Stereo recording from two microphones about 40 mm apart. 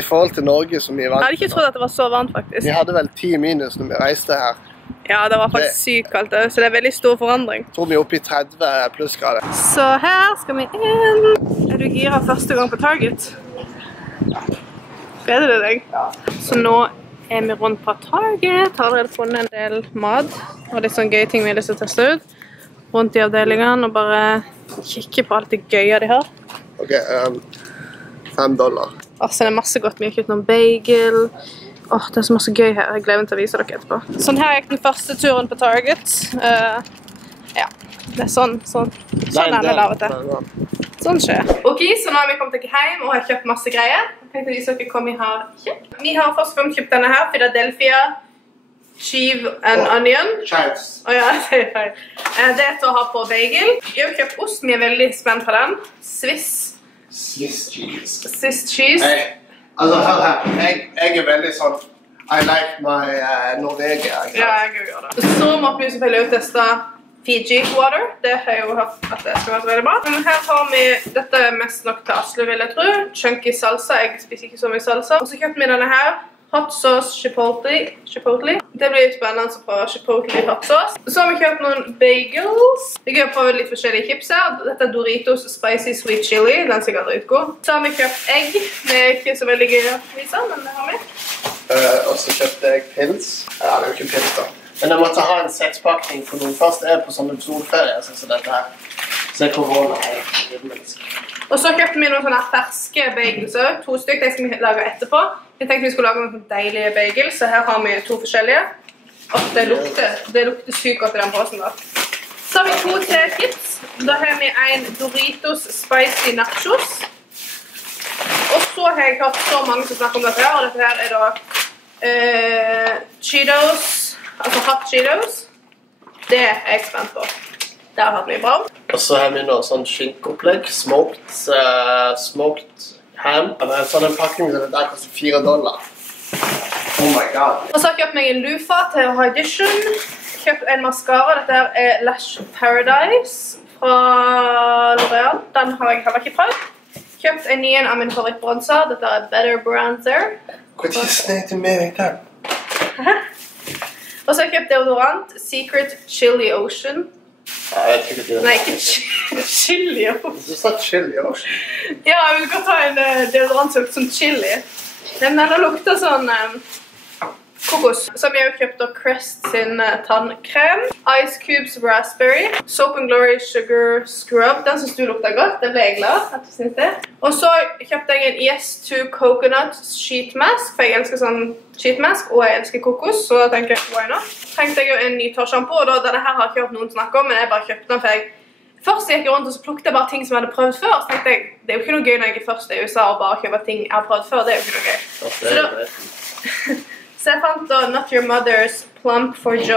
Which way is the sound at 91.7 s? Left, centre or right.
Centre.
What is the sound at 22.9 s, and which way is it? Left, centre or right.
Speech, centre.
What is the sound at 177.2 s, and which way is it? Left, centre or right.
A woman's voice, centre.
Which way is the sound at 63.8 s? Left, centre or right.
Left.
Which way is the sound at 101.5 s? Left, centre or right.
Centre.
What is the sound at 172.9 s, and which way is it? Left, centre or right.
A woman's voice, centre.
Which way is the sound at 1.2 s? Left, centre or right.
Right.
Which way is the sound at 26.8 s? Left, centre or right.
Right.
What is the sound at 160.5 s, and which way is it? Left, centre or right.
Speech, right.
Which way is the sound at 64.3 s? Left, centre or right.
Centre.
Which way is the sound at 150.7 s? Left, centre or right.
Centre.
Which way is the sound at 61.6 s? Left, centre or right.
Centre.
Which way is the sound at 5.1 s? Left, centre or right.
Right.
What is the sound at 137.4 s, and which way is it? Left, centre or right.
A woman's voice, centre.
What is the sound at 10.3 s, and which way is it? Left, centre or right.
Speech, centre.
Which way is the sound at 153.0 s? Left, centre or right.
Centre.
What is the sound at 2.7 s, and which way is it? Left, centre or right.
Speech, left.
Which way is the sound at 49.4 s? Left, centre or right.
Centre.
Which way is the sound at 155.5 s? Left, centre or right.
Centre.